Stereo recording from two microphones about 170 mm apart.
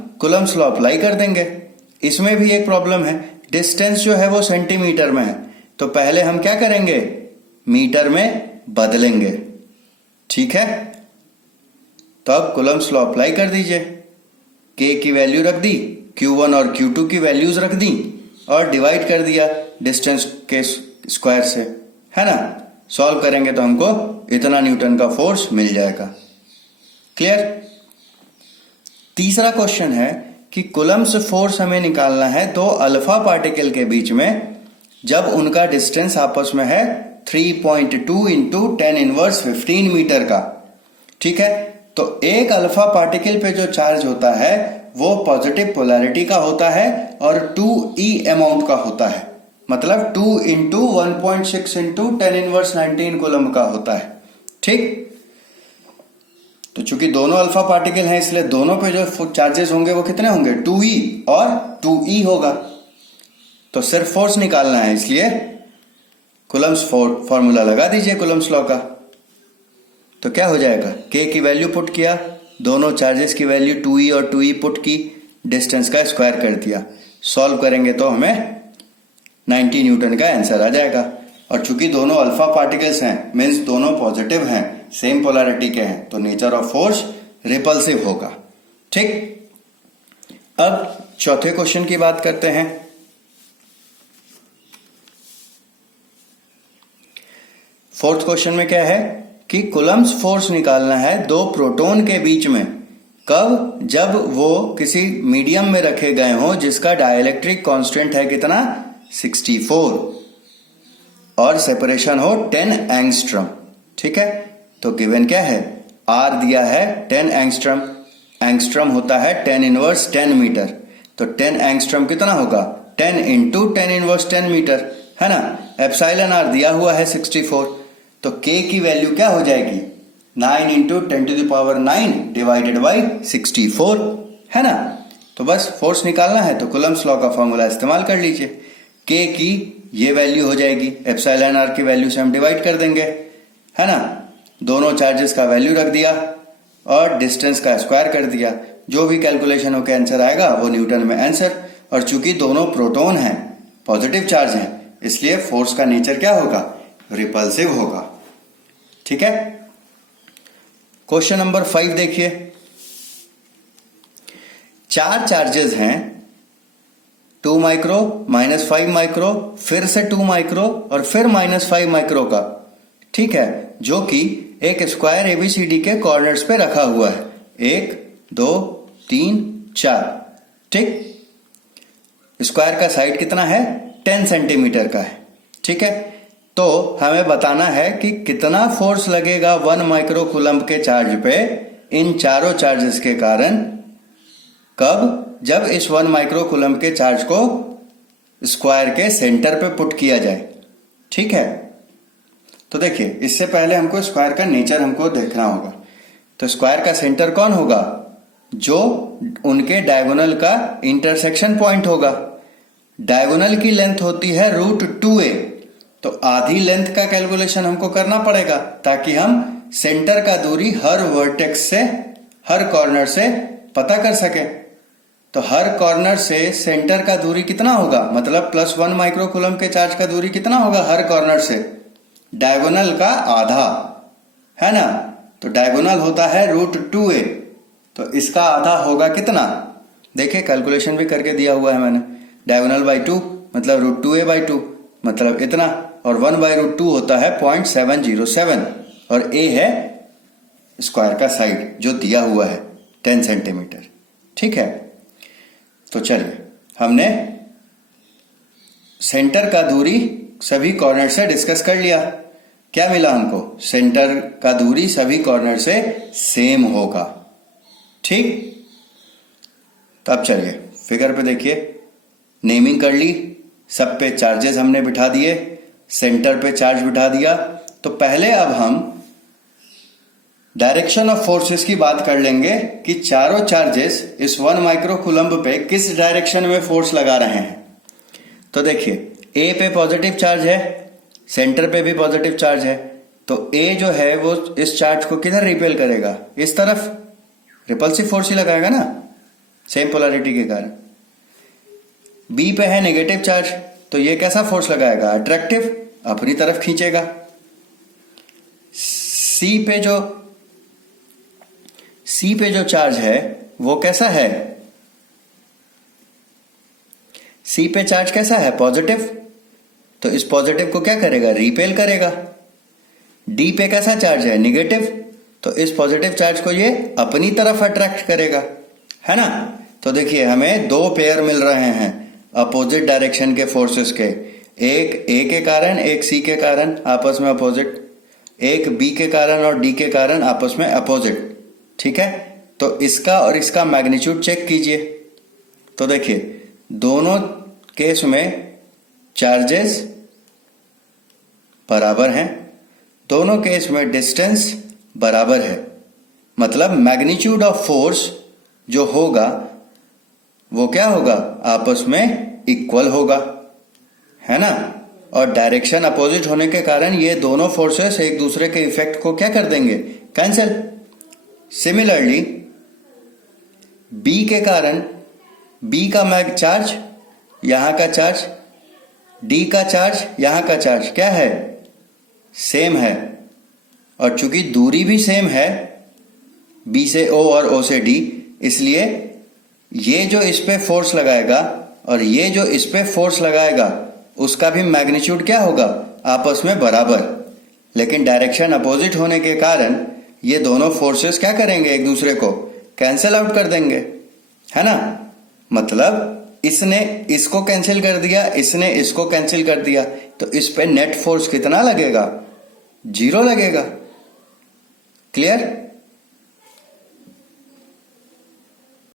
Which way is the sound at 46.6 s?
35° right (ahead or behind).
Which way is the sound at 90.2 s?
35° right (ahead or behind).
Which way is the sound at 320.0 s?
30° right (ahead or behind).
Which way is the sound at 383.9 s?
30° right (ahead or behind).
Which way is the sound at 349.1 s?
30° right (ahead or behind).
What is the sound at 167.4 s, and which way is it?
A man's voice, 25° right (ahead or behind).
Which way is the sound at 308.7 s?
30° right (ahead or behind).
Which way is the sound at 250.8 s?
35° right (ahead or behind).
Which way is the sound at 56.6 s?
30° right (ahead or behind).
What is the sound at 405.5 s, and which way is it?
A man's voice, 25° right (ahead or behind).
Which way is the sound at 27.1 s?
30° right (ahead or behind).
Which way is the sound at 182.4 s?
30° right (ahead or behind).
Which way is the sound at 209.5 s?
30° right (ahead or behind).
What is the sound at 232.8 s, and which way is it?
A man's voice, 35° right (ahead or behind).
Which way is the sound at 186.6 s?
25° right (ahead or behind).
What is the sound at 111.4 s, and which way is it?
Speech, 25° right (ahead or behind).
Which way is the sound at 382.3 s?
30° right (ahead or behind).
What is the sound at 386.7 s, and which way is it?
A man's voice, 30° right (ahead or behind).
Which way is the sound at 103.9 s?
30° right (ahead or behind).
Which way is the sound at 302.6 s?
30° right (ahead or behind).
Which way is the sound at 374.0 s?
30° right (ahead or behind).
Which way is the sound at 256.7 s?
35° right (ahead or behind).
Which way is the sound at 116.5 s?
30° right (ahead or behind).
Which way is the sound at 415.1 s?
30° right (ahead or behind).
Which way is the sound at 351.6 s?
30° right (ahead or behind).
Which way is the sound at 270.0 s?
30° right (ahead or behind).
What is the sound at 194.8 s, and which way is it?
A man's voice, 30° right (ahead or behind).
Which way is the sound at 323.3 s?
30° right (ahead or behind).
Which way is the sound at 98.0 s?
25° right (ahead or behind).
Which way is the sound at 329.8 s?
30° right (ahead or behind).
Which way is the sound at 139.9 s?
30° right (ahead or behind).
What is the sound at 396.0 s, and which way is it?
A man's voice, 30° right (ahead or behind).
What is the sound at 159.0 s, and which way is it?
Speech, 40° right (ahead or behind).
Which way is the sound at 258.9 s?
30° right (ahead or behind).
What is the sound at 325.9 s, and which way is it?
Speech, 30° right (ahead or behind).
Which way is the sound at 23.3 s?
30° right (ahead or behind).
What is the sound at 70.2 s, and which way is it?
A man's voice, 30° right (ahead or behind).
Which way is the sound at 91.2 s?
30° right (ahead or behind).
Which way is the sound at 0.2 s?
25° right (ahead or behind).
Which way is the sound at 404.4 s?
30° right (ahead or behind).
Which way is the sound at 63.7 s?
30° right (ahead or behind).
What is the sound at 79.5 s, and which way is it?
A man's voice, 30° right (ahead or behind).